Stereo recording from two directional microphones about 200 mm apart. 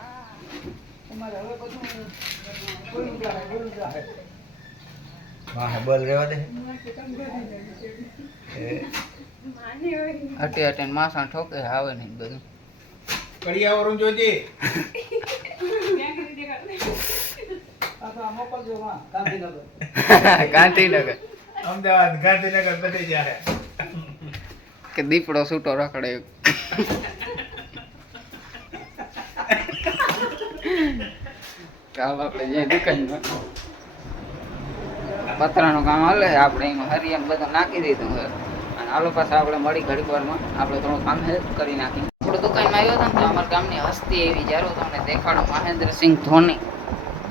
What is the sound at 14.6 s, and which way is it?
A man's voice, 10° left (ahead or behind).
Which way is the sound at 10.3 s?
15° left (ahead or behind).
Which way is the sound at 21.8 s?
25° left (ahead or behind).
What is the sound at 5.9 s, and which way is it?
Speech, 45° right (ahead or behind).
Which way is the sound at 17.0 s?
10° left (ahead or behind).